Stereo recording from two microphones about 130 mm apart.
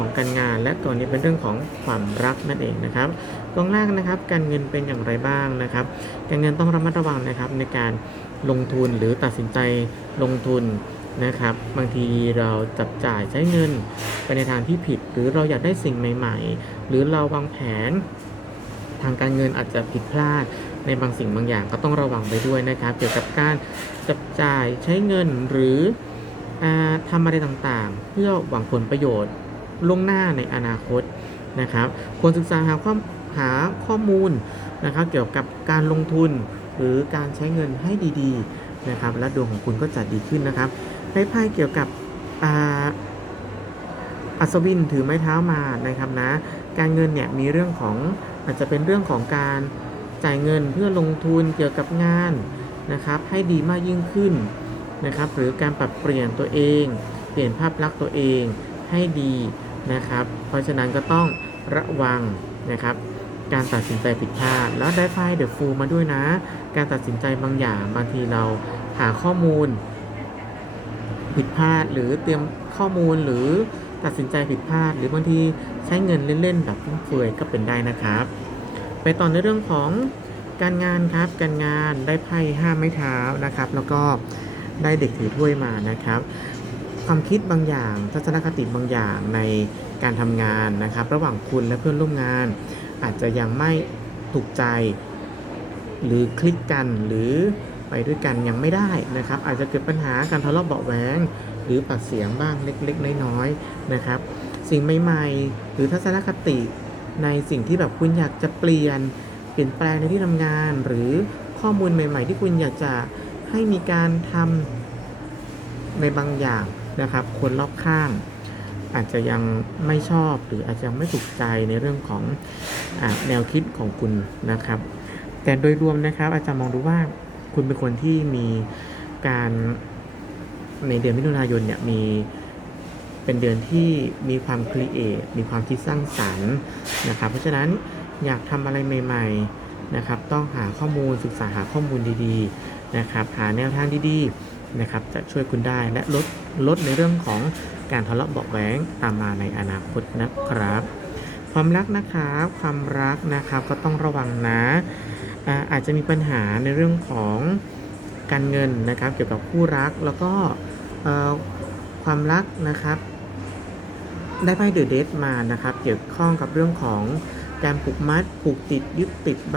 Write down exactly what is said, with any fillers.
ของการงานและตัวนี้เป็นเรื่องของความรักนั่นเองนะครับกองล่างนะครับการเงินเป็นอย่างไรบ้างนะครับการเงินต้องระมัดระวังนะครับในการลงทุนหรือตัดสินใจลงทุนนะครับบางทีเราจับจ่ายใช้เงินไปในทางที่ผิดหรือเราอยากได้สิ่งใหม่ๆหรือเราวางแผนทางการเงินอาจจะผิดพลาดในบางสิ่งบางอย่างก็ต้องระวังไปด้วยนะครับเกี่ยวกับการจับจ่ายใช้เงินหรือทำอะไรต่างๆเพื่อหวังผลประโยชน์ล่วงหน้าในอนาคตนะครับควรศึกษาหาข้อหาข้อมูลนะครับเกี่ยวกับการลงทุนหรือการใช้เงินให้ดีๆนะครับและดวงของคุณก็จะดีขึ้นนะครับได้ไพ่เกี่ยวกับอัศวินถือไม้เท้ามานะครับนะการเงินเนี่ยมีเรื่องของอาจจะเป็นเรื่องของการจ่ายเงินเพื่อลงทุนเกี่ยวกับงานนะครับให้ดีมากยิ่งขึ้นนะครับหรือการปรับเปลี่ยนตัวเองเปลี่ยนภาพลักษณ์ตัวเองให้ดีนะครับเพราะฉะนั้นก็ต้องระวังนะครับการตัดสินใจผิดพลาดแล้วได้ไพ่เดอะฟูลมาด้วยนะการตัดสินใจบางอย่างบางทีเราหาข้อมูลผิดพลาดหรือเตรียมข้อมูลหรือตัดสินใจผิดพลาดหรือบางทีใช้เงินเล่นๆแบบฟุ่มเฟือยก็เป็นได้นะครับไปต่อในเรื่องของการงานครับการงานได้ไพ่ห้าไม้เท้านะครับแล้วก็ได้เด็กถือถ้วยมานะครับความคิดบางอย่างทัศนคติบางอย่างในการทำงานนะครับระหว่างคุณและเพื่อนร่วมงานอาจจะยังไม่ถูกใจหรือคลิกกันหรือไปด้วยกันยังไม่ได้นะครับอาจจะเกิดปัญหาการทะเลาะเบาะแว้งหรือปากเสียงบ้างเล็กๆน้อยๆนะครับสิ่งใหม่ๆหรือทัศนคติในสิ่งที่แบบคุณอยากจะเปลี่ยนเปลี่ยนแปลงในที่ทำงานหรือข้อมูลใหม่ๆที่คุณอยากจะให้มีการทำในบางอย่างนะครับคนรอบข้างอาจจะยังไม่ชอบหรืออาจจะยังไม่ถูกใจในเรื่องของอ่าแนวคิดของคุณนะครับแต่โดยรวมนะครับอาจารย์มองดูว่าคุณเป็นคนที่มีการในเดือนมิถุนายนเนี่ยมีเป็นเดือนที่มีความครีเอทมีความคิดสร้างสรรค์นะครับเพราะฉะนั้นอยากทำอะไรใหม่ๆนะครับต้องหาข้อมูลศึกษาหาข้อมูลดีๆนะครับหาแนวทางดีๆนะครับจะช่วยคุณได้และลดลดในเรื่องของการทะเลาะเบาะแว้งตามมาในอนาคตนะครับความรักนะครับความรักนะครับก็ต้องระวังนะอ่าอาจจะมีปัญหาในเรื่องของการเงินนะครับเกี่ยวกับคู่รักแล้วก็ความรักนะครับได้ไพ่เดอะเดธมานะครับเกี่ยวข้องกับเรื่องของการผูกมัดผูกติดยึดติด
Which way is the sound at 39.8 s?
25° right (ahead or behind).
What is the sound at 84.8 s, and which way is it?
A woman's voice, 25° right (ahead or behind).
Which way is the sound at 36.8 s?
30° right (ahead or behind).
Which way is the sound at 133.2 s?
25° right (ahead or behind).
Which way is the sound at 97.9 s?
30° right (ahead or behind).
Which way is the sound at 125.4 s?
10° right (ahead or behind).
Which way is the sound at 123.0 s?
30° right (ahead or behind).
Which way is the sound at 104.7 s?
30° right (ahead or behind).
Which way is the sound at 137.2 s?
25° right (ahead or behind).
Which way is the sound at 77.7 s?
30° right (ahead or behind).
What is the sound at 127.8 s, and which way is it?
Speech, 25° right (ahead or behind).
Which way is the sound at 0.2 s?
30° right (ahead or behind).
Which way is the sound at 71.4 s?
35° right (ahead or behind).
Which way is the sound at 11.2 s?
30° right (ahead or behind).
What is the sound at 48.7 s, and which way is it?
Speech, 25° right (ahead or behind).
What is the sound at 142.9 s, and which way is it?
Speech, 25° right (ahead or behind).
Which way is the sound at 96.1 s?
30° right (ahead or behind).